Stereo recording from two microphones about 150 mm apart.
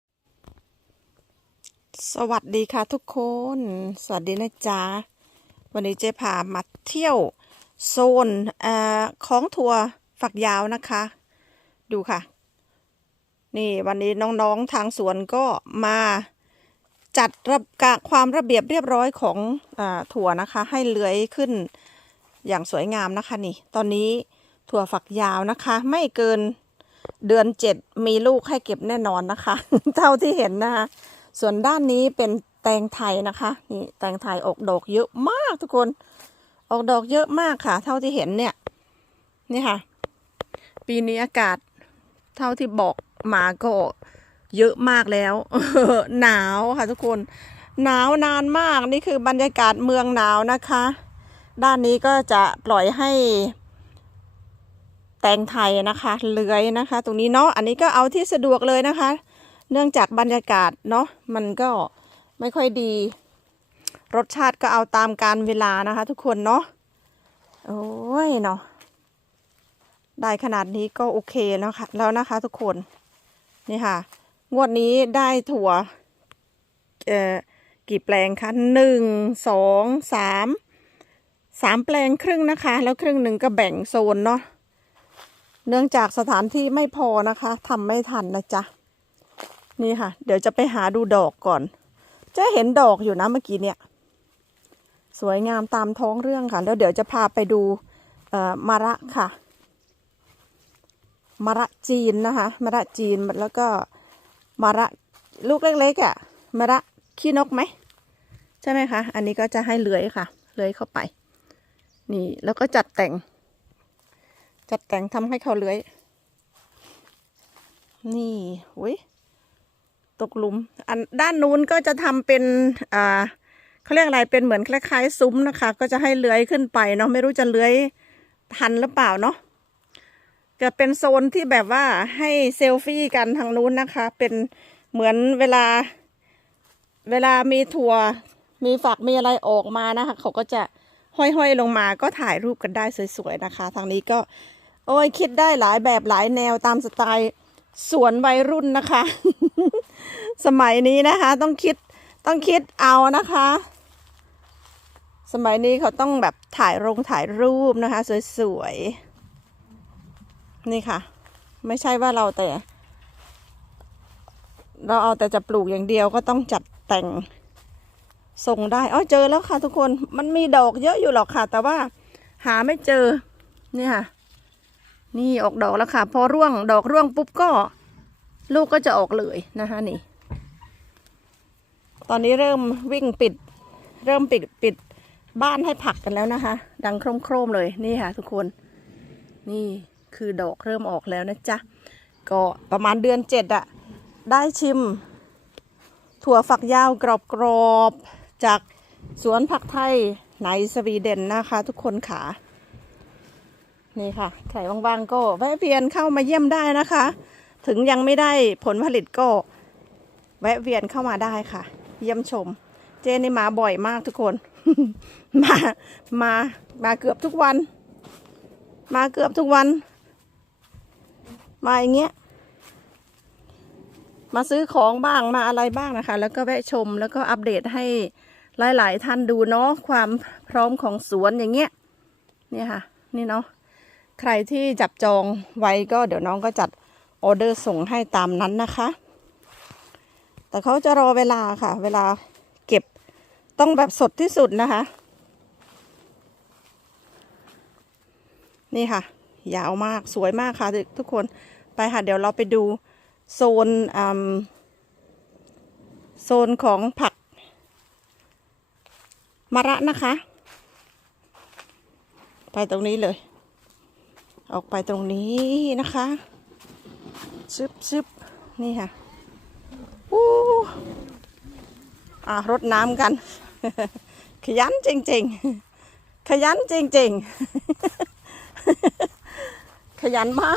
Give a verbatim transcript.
สวัสดีค่ะทุกคนสวัสดีนะจ๊ะวันนี้เจ๊พามาเที่ยวโซนเอ่อของถั่วฝักยาวนะคะดูค่ะนี่วันนี้น้องๆทางสวนก็มาจัดระบบความระเบียบเรียบร้อยของอ่าถั่วนะคะให้เลื้อยขึ้นอย่างสวยงามนะคะนี่ตอนนี้ถั่วฝักยาวนะคะไม่เกินเดือนเจ็ดมีลูกให้เก็บแน่นอนนะคะ เท่าที่เห็นนะคะส่วนด้านนี้เป็นแตงไทยนะคะนี่แตงไทยออกดอกเยอะมากทุกคนออกดอกเยอะมากค่ะเท่าที่เห็นเนี่ยนี่ค่ะปีนี้อากาศเท่าที่บอกมาก็เยอะมากแล้ว หนาวค่ะทุกคนหนาวนานมากนี่คือบรรยากาศเมืองหนาวนะคะด้านนี้ก็จะปล่อยให้แตงไทยนะคะเลื้อยนะคะตรงนี้เนาะอันนี้ก็เอาที่สะดวกเลยนะคะเนื่องจากบรรยากาศเนาะมันก็ไม่ค่อยดีรสชาติก็เอาตามกาลเวลานะคะทุกคนเนาะโอ้ยเนาะได้ขนาดนี้ก็โอเคแล้วค่ะแล้วนะคะทุกคนนี่ค่ะงวดนี้ได้ถั่วเอ่อกี่แปลงคะหนึ่งสองสามสามแปลงครึ่งนะคะแล้วครึ่งหนึ่งก็แบ่งโซนเนาะเนื่องจากสถานที่ไม่พอนะคะทำไม่ทันนะจ๊ะนี่ค่ะเดี๋ยวจะไปหาดูดอกก่อนจะเห็นดอกอยู่นะเมื่อกี้เนี่ยสวยงามตามท้องเรื่องค่ะแล้วเดี๋ยวจะพาไปดูเอ่อมะระค่ะมะระจีนนะคะมะระจีนแล้วก็มะระลูกเล็กๆอ่ะมะระขี้นกไหมใช่ไหมคะอันนี้ก็จะให้เลื้อยค่ะเลื้อยเข้าไปนี่แล้วก็จัดแต่งจัดแต่งทำให้เขาเลื้อยนี่อุ้ยตกหลุมอันด้านนู้นก็จะทำเป็นอ่าเขาเรียกอะไรเป็นเหมือนคล้ายๆซุ้มนะคะก็จะให้เลื้อยขึ้นไปเนาะไม่รู้จะเลื้อยทันหรือเปล่าเนาะก็เป็นโซนที่แบบว่าให้เซลฟี่กันทางนู้นนะคะเป็นเหมือนเวลาเวลามีถั่วมีฝักมีอะไรออกมานะคะเขาก็จะห้อยๆลงมาก็ถ่ายรูปกันได้สวยๆนะคะทางนี้ก็โอ้ยคิดได้หลายแบบหลายแนวตามสไตล์สวนวัยรุ่นนะคะ สมัยนี้นะคะต้องคิดต้องคิดเอานะคะสมัยนี้เขาต้องแบบถ่ายลงถ่ายรูปนะคะสวยๆนี่ค่ะไม่ใช่ว่าเราแต่เราเอาแต่จะปลูกอย่างเดียวก็ต้องจัดแต่งส่งได้อ๋อเจอแล้วค่ะทุกคนมันมีดอกเยอะอยู่หรอกค่ะแต่ว่าหาไม่เจอนี่ค่ะนี่ออกดอกแล้วค่ะพอร่วงดอกร่วงปุ๊บก็ลูกก็จะออกเลยนะคะนี่ตอนนี้เริ่มวิ่งปิดเริ่มปิดปิดบ้านให้ผักกันแล้วนะคะดังโครมโครมเลยนี่ค่ะทุกคนนี่คือดอกเริ่มออกแล้วนะจ๊ะก็ประมาณเดือนเจ็ดอะได้ชิมถั่วฝักยาวกรอบๆจากสวนผักไทยในสวีเดนนะคะทุกคนค่ะนี่ค่ะใครว่างๆก็แวะเวียนเข้ามาเยี่ยมได้นะคะถึงยังไม่ได้ผลผลิตก็แวะเวียนเข้ามาได้ค่ะเยี่ยมชมเจนี่มาบ่อยมากทุกคน มามามาเกือบทุกวันมาเกือบทุกวันมาอย่างเงี้ยมาซื้อของบ้างมาอะไรบ้างนะคะแล้วก็แวะชมแล้วก็อัปเดตให้หลายๆท่านดูเนาะความพร้อมของสวนอย่างเงี้ยนี่ค่ะนี่เนาะใครที่จับจองไว้ก็เดี๋ยวน้องก็จัดออเดอร์ส่งให้ตามนั้นนะคะแต่เขาจะรอเวลาค่ะเวลาเก็บต้องแบบสดที่สุดนะคะนี่ค่ะยาวมากสวยมากค่ะทุกคนไปค่ะเดี๋ยวเราไปดูโซนอ่าโซนของผักมะระนะคะไปตรงนี้เลยออกไปตรงนี้นะคะชึบชึบนี่ค่ะอู้อ่ารดน้ำกัน ขยันจริงๆขยันจริงๆ ขยันมาก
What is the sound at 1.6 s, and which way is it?
A woman's voice, centre (ahead or behind).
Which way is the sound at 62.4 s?
35° right (ahead or behind).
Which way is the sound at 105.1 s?
20° right (ahead or behind).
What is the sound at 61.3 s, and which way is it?
Speech, 15° right (ahead or behind).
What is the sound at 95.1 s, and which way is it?
A woman's voice, 15° right (ahead or behind).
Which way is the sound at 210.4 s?
Centre (ahead or behind).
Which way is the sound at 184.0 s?
20° left (ahead or behind).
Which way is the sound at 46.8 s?
Centre (ahead or behind).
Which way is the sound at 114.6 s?
Centre (ahead or behind).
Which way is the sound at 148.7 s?
30° right (ahead or behind).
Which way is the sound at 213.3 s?
15° right (ahead or behind).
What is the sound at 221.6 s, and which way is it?
Speech, 15° left (ahead or behind).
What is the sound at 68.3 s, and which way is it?
Speech, 15° right (ahead or behind).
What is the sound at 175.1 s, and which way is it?
Speech, centre (ahead or behind).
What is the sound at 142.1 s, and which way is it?
Speech, 5° right (ahead or behind).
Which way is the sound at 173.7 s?
10° right (ahead or behind).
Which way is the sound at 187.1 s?
15° left (ahead or behind).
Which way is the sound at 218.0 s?
5° right (ahead or behind).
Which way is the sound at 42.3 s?
5° right (ahead or behind).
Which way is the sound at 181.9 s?
15° left (ahead or behind).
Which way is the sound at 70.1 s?
5° right (ahead or behind).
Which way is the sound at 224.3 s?
Centre (ahead or behind).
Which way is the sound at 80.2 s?
15° right (ahead or behind).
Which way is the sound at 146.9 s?
25° right (ahead or behind).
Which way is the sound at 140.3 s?
35° right (ahead or behind).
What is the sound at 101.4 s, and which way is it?
A woman's voice, 15° right (ahead or behind).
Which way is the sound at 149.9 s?
10° right (ahead or behind).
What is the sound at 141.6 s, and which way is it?
Speech, 15° right (ahead or behind).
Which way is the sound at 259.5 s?
5° left (ahead or behind).